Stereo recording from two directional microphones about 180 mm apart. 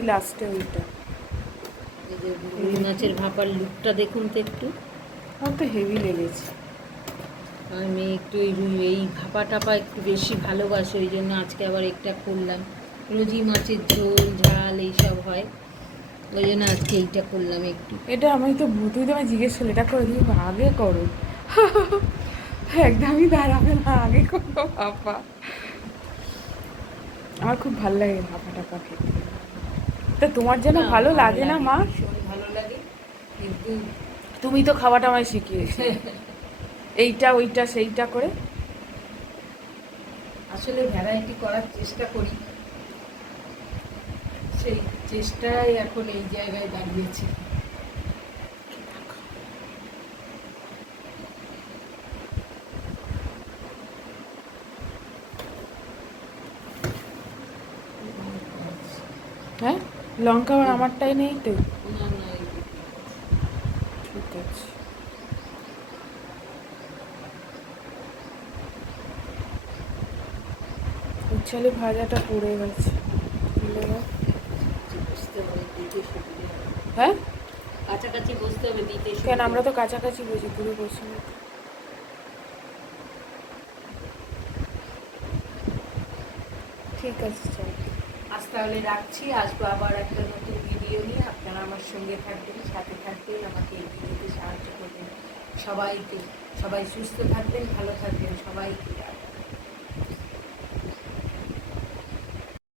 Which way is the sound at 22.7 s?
Centre (ahead or behind).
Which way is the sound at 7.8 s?
30° right (ahead or behind).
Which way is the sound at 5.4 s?
Centre (ahead or behind).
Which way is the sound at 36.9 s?
5° right (ahead or behind).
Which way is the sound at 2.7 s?
45° right (ahead or behind).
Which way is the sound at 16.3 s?
50° right (ahead or behind).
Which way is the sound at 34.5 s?
10° right (ahead or behind).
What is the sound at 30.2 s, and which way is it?
A woman's voice, 10° right (ahead or behind).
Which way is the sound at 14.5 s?
45° right (ahead or behind).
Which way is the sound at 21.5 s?
5° left (ahead or behind).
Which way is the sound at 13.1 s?
55° right (ahead or behind).